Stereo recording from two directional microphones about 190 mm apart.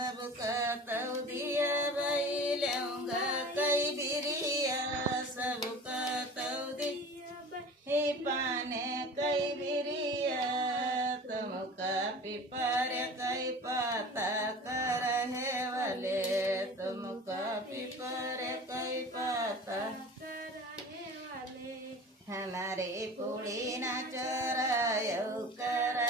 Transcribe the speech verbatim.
सबका तौदिया बाई लेऊंगा कई बिरिया, सबका तौदिया बाई पाने कई बिरिया, तुमका पिपर कई पाता कर है वाले, तुमका पिपर कई पाता हमारे पूरी ना चरायो कर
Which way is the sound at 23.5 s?
15° right (ahead or behind).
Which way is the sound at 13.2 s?
15° right (ahead or behind).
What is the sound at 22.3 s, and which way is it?
Female singing, 15° right (ahead or behind).